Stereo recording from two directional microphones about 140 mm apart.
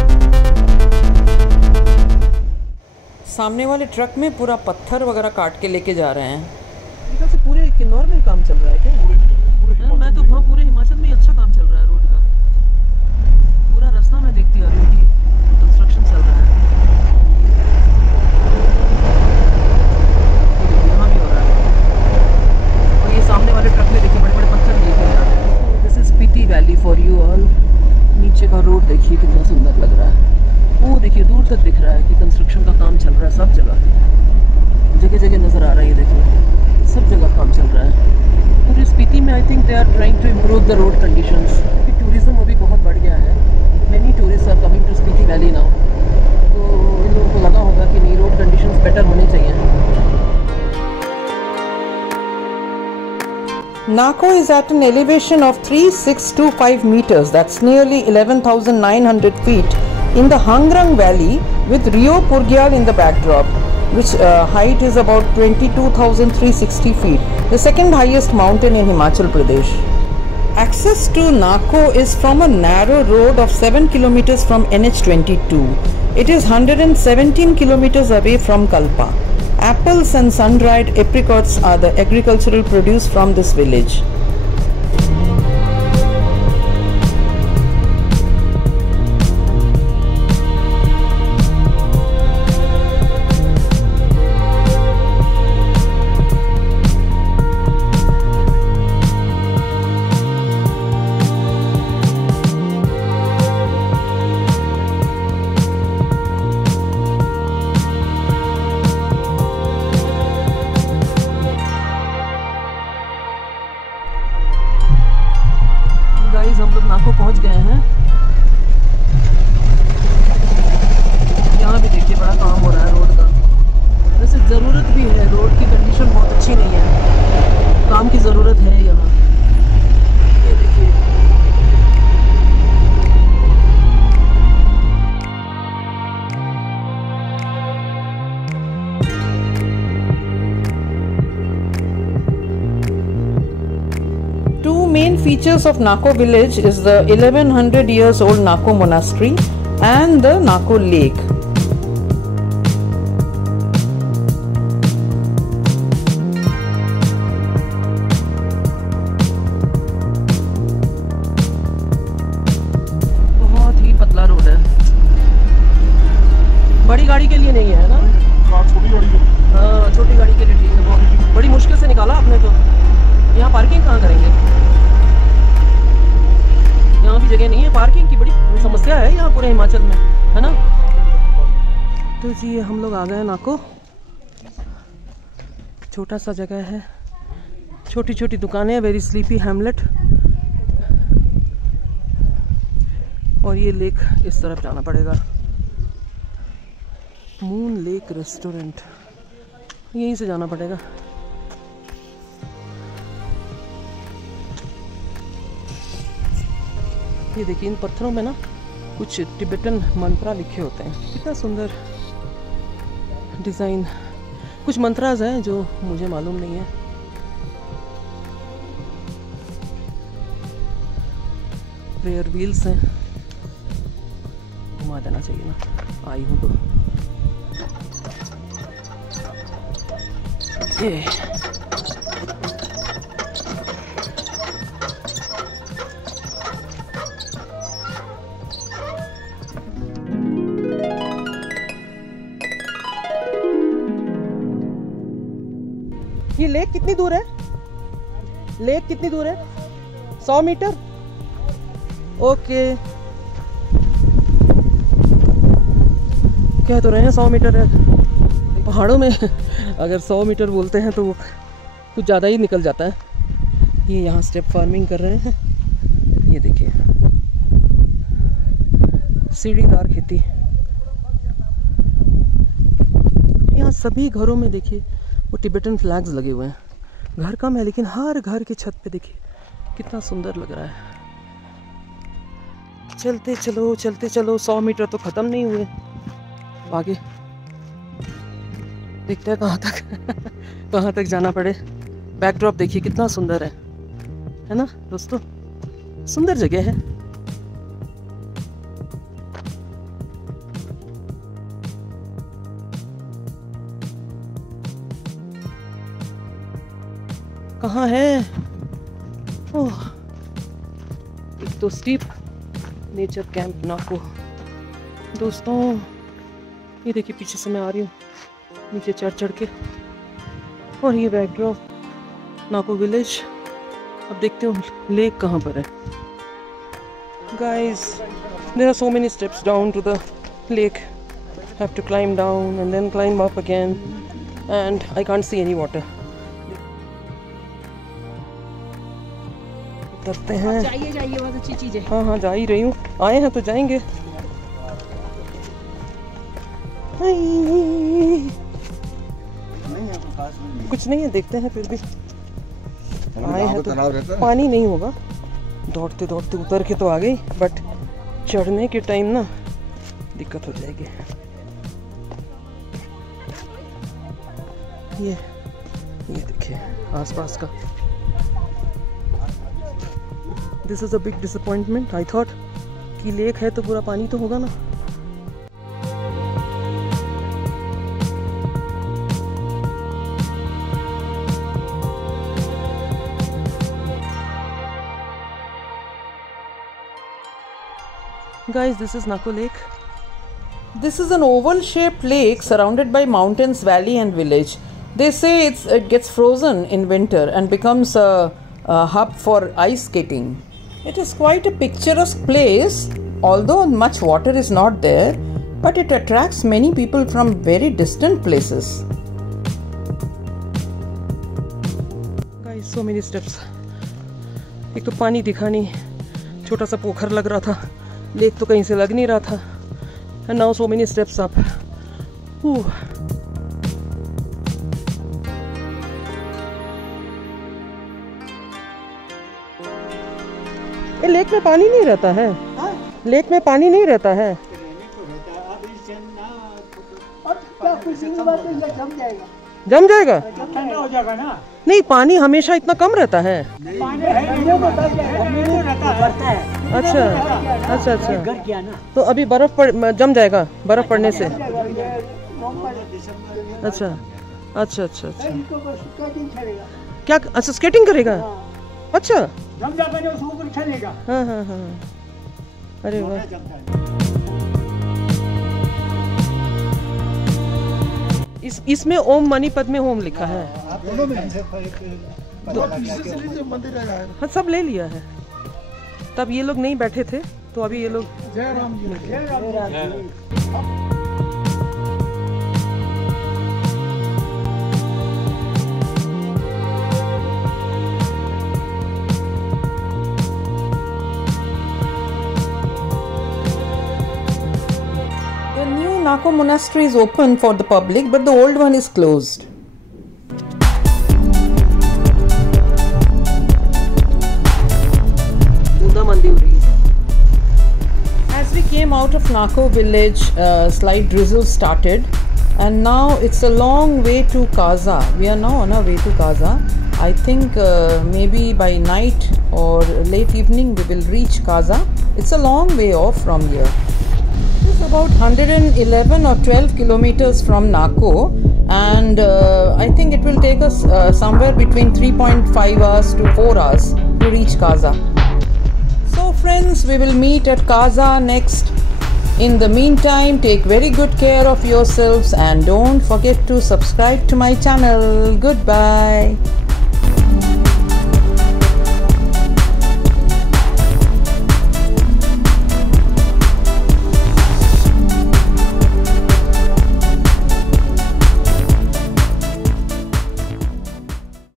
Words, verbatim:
सामने वाले ट्रक में पूरा पत्थर वगैरह काट के लेके जा रहे हैं। से पूरे किन्नौर में काम चल रहा है क्या? पूरे, पूरे मैं तो वहाँ पूरे हिमाचल में अच्छा काम चल रहा है रोड का। पूरा रास्ता मैं देखती आ रही हूँ कि कंस्ट्रक्शन चल रहा है। यहाँ भी हो रहा है और ये सामने वाले ट्रक में देखिए बड़े बड़े पत्थर लेके जा रहे हैं। This is Spiti valley for you all. नीचे का रोड देखिए कितना सुंदर लग रहा है। वो देखिए दूर तक दिख रहा है कि कंस्ट्रक्शन का काम चल रहा है। सब जगह जगह जगह नज़र आ रहा है। देखिए सब जगह काम चल रहा है। पूरी स्पीति में I think they are trying to improve the road conditions. क्योंकि टूरिज़्म अभी बहुत बढ़ गया है। Many tourist are coming to Spiti valley now. तो इन लोगों को लगा होगा कि नहीं रोड कंडीशंस बेटर होने चाहिए। Nako is at an elevation of three thousand six hundred twenty-five meters, that's nearly eleven thousand nine hundred feet in the Hangrang Valley with Rio Purgyal in the backdrop, which uh, height is about twenty-two thousand three hundred sixty feet, the second highest mountain in Himachal Pradesh. Access to Nako is from a narrow road of seven kilometers from N H twenty-two. It is one hundred seventeen kilometers away from Kalpa. Apples and sun-dried apricots are the agricultural produce from this village. हम लोग नाको पहुंच गए हैं। यहाँ भी देखिए बड़ा काम हो रहा है रोड का। वैसे ज़रूरत भी है, रोड की कंडीशन बहुत अच्छी नहीं है, काम की ज़रूरत है यहाँ। ये देखिए main features of Nako village is the eleven hundred years old Nako monastery and the Nako lake. बहुत ही पतला रोड है, बड़ी गाड़ी के लिए नहीं है ना? हाँ छोटी गाड़ी के लिए। हाँ छोटी गाड़ी के लिए ठीक है। बहुत बड़ी मुश्किल से निकाला आपने तो। यहाँ पार्किंग कहाँ करेंगे? यहाँ भी जगह नहीं है पार्किंग की, बड़ी समस्या है यहाँ पूरे हिमाचल में, है ना? तो जी हम लोग आ गए नाको। छोटा सा जगह है, छोटी छोटी दुकानें, वेरी स्लीपी हैमलेट। और ये लेक इस तरफ जाना पड़ेगा, मून लेक रेस्टोरेंट, यहीं से जाना पड़ेगा। ये देखिए इन पत्थरों में ना कुछ तिब्बतन मंत्रा लिखे होते हैं। कितना सुंदर डिज़ाइन। कुछ मंत्राज हैं जो मुझे मालूम नहीं है। प्रेयर व्हील्स हैं, घुमा देना चाहिए ना, आई हूँ तो। ये ये लेक कितनी दूर है? लेक कितनी दूर है? सौ मीटर। ओके कह तो रहे हैं सौ मीटर है। पहाड़ों में अगर सौ मीटर बोलते हैं तो वो कुछ ज़्यादा ही निकल जाता है। ये यहाँ स्टेप फार्मिंग कर रहे हैं। ये देखिए सीढ़ीदार खेती। यहाँ सभी घरों में देखिए वो टिबेटन फ्लैग्स लगे हुए हैं। घर कम है लेकिन हर घर की छत पे देखिए कितना सुंदर लग रहा है। चलते चलो चलते चलो, सौ मीटर तो ख़त्म नहीं हुए, आगे देखते हैं कहाँ तक कहाँ तक जाना पड़े। बैकड्रॉप देखिए कितना सुंदर है, है ना दोस्तों, सुंदर जगह है। कहाँ है? ओह, एक तो स्टीप नेचर कैंप नाको। दोस्तों ये देखिए पीछे से मैं आ रही हूँ नीचे चढ़ चढ़ के, और ये बैकड्रॉप नाको विलेज। अब देखते हो लेक कहाँ पर है। Guys there are so many steps down to the lake, have to climb down and then climb up again and I can't see any water. उतरते हैं, जाइए जाइए, बहुत अच्छी चीज़ है। हाँ हाँ जा ही रही हूँ, आए हैं तो जाएंगे। कुछ नहीं है, देखते हैं फिर भी, आए हैं तो पानी नहीं होगा। दौड़ते दौड़ते उतर के तो आ गई, बट चढ़ने के टाइम ना दिक्कत हो जाएगी। ये ये देखिए आसपास का। This is a big disappointment. I thought कि लेक है तो पूरा पानी तो होगा ना। Guys, this is Nako Lake. This is an oval-shaped lake surrounded by mountains, valley, and village. They say it's, it gets frozen in winter and becomes a, a hub for ice skating. It is quite a picturesque place, although much water is not there, but it attracts many people from very distant places. Guys, so many steps. एक तो पानी दिखा नहीं, छोटा सा पोखर लग रहा था, लेक तो कहीं से लग नहीं रहा था। And now so many steps up. Ooh. ये लेक में पानी नहीं रहता है? हाँ? लेक में पानी नहीं रहता है? जम जाएगा? ठंडा हो जाएगा ना? नहीं, पानी हमेशा इतना कम रहता है? अच्छा अच्छा अच्छा, तो अभी बर्फ पड़ जम जाएगा बर्फ पड़ने से? अच्छा अच्छा अच्छा अच्छा, क्या? अच्छा स्केटिंग करेगा? अच्छा, हाँ हाँ हाँ, अरे वाह। इस इसमें ओम मणि पद्मे ओम लिखा है। तो हाँ सब ले लिया है, तब ये लोग नहीं बैठे थे तो अभी ये लोग। जय राम जी, जय Ram ji. Nako Monastery is open for the public, but the old one is closed. As we came out of Nako village, uh, slight drizzle started, and now it's a long way to Kaza. We are now on our way to Kaza. I think uh, maybe by night or late evening we will reach Kaza. It's a long way off from here. It's about one hundred eleven or twelve kilometers from Nako, and uh, I think it will take us uh, somewhere between three point five hours to four hours to reach Kaza. So friends, we will meet at Kaza next. In the meantime, take very good care of yourselves and don't forget to subscribe to my channel. Goodbye.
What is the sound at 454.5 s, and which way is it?
Speech, 5° right (ahead or behind).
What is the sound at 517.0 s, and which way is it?
Speech, 45° left (ahead or behind).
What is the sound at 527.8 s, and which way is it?
Speech, 40° left (ahead or behind).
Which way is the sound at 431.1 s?
50° right (ahead or behind).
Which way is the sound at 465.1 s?
Centre (ahead or behind).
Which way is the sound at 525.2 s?
35° left (ahead or behind).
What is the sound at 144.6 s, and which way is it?
A woman's voice, 50° left (ahead or behind).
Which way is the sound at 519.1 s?
Centre (ahead or behind).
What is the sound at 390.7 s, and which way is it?
A woman's voice, 40° left (ahead or behind).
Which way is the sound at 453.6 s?
15° right (ahead or behind).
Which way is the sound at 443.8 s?
10° left (ahead or behind).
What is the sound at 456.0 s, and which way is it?
Speech, 35° left (ahead or behind).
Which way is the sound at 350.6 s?
20° right (ahead or behind).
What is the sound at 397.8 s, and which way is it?
Speech, 40° left (ahead or behind).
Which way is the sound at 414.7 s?
5° right (ahead or behind).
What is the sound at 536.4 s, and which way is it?
Speech, 45° left (ahead or behind).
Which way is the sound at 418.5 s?
5° right (ahead or behind).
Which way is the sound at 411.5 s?
Centre (ahead or behind).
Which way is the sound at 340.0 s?
15° right (ahead or behind).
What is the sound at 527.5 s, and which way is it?
Speech, 25° left (ahead or behind).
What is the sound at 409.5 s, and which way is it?
Music, centre (ahead or behind).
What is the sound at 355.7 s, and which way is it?
Speech, 10° right (ahead or behind).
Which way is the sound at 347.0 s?
20° right (ahead or behind).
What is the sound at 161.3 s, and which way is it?
Music, centre (ahead or behind).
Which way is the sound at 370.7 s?
20° right (ahead or behind).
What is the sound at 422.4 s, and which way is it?
Speech, 10° right (ahead or behind).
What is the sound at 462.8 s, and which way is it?
Speech, 5° right (ahead or behind).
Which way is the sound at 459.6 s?
30° left (ahead or behind).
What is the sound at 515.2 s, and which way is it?
Speech, 45° left (ahead or behind).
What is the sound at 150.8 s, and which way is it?
A woman's voice, 55° left (ahead or behind).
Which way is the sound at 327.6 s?
5° right (ahead or behind).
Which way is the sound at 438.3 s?
40° left (ahead or behind).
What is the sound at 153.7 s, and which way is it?
Music, centre (ahead or behind).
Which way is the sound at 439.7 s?
5° right (ahead or behind).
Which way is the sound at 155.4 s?
Centre (ahead or behind).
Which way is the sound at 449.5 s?
15° right (ahead or behind).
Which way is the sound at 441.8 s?
15° right (ahead or behind).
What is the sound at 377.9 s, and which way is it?
Music, centre (ahead or behind).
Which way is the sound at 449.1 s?
35° right (ahead or behind).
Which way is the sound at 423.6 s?
Centre (ahead or behind).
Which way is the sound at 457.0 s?
Centre (ahead or behind).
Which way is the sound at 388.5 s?
Centre (ahead or behind).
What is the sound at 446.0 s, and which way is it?
Speech, 20° right (ahead or behind).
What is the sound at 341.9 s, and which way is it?
Speech, 10° right (ahead or behind).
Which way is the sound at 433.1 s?
30° right (ahead or behind).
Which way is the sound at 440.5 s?
40° left (ahead or behind).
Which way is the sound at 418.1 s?
25° right (ahead or behind).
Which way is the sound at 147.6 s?
45° left (ahead or behind).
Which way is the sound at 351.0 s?
20° right (ahead or behind).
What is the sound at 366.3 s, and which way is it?
Speech, 25° right (ahead or behind).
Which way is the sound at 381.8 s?
Centre (ahead or behind).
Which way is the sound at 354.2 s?
25° right (ahead or behind).